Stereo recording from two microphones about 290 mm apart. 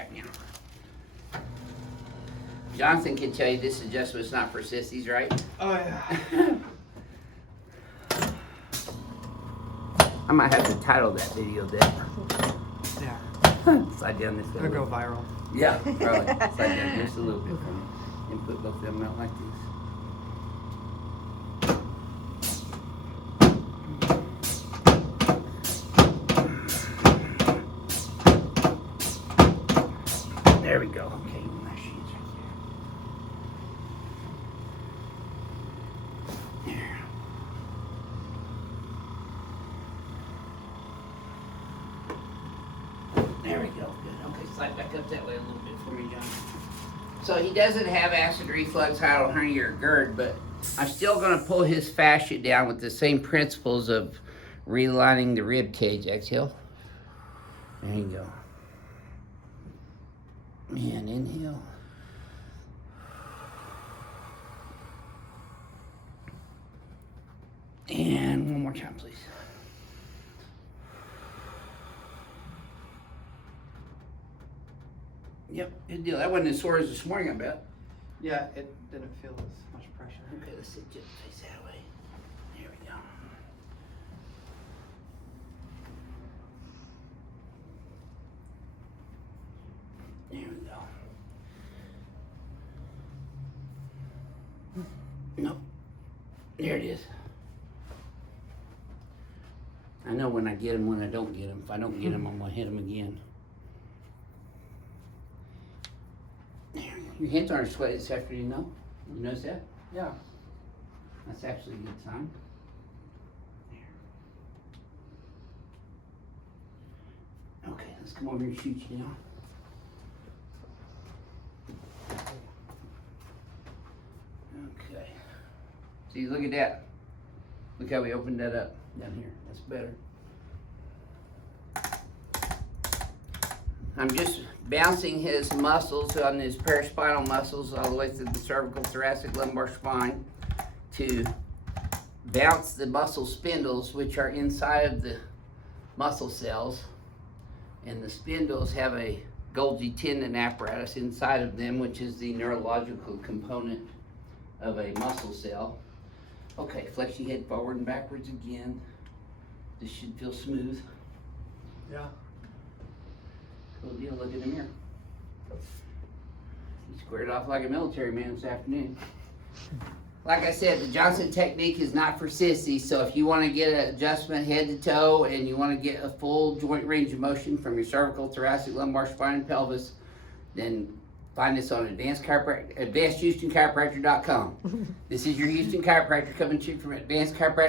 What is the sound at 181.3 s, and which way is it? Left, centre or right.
A woman's voice, centre.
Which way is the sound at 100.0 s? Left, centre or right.
Centre.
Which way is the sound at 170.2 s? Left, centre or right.
Centre.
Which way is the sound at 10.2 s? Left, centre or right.
Centre.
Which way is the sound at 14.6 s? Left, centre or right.
Centre.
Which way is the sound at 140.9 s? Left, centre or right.
Centre.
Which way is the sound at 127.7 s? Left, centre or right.
Centre.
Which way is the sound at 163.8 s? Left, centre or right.
Centre.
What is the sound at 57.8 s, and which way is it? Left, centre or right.
Speech, centre.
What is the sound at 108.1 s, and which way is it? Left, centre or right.
Speech, centre.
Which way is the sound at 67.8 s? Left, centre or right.
Centre.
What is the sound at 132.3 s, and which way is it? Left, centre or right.
Computer keyboard, centre.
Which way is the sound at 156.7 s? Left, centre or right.
Centre.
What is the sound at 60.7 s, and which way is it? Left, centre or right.
Speech, centre.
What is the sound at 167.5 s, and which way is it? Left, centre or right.
Speech, centre.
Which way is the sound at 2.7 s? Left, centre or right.
Centre.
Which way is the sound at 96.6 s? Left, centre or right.
Centre.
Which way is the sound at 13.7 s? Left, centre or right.
Centre.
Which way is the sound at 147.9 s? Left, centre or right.
Centre.